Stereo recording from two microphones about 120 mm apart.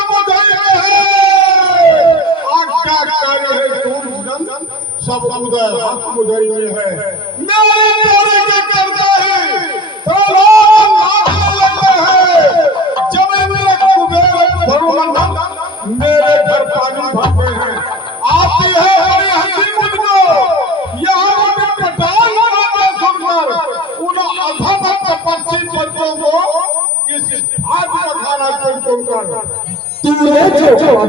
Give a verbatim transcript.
सब उदय हक मुझे में है मेरे तेरे के करता है तलाम नाथ लगता है जब मेरे कुबेर भगवान मेरे घर पानी भरते हैं आती है हरी हंसी मुझको यहाँ मुझे कटाल लगाते सुनकर उन अधम पक्षी बच्चों को किसी भाग में खाना चुन चुनकर तू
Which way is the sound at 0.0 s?
45° left (ahead or behind).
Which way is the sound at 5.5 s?
40° left (ahead or behind).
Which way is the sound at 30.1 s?
45° left (ahead or behind).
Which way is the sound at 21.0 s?
45° left (ahead or behind).